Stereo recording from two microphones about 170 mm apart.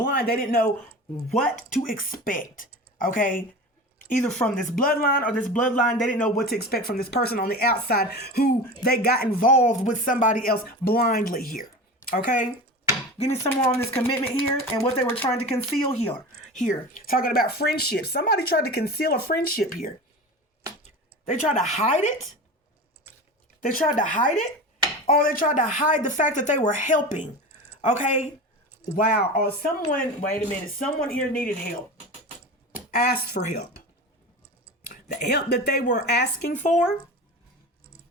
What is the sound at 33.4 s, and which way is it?
Speech, 60° left (ahead or behind).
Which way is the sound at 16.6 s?
45° left (ahead or behind).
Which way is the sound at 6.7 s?
60° left (ahead or behind).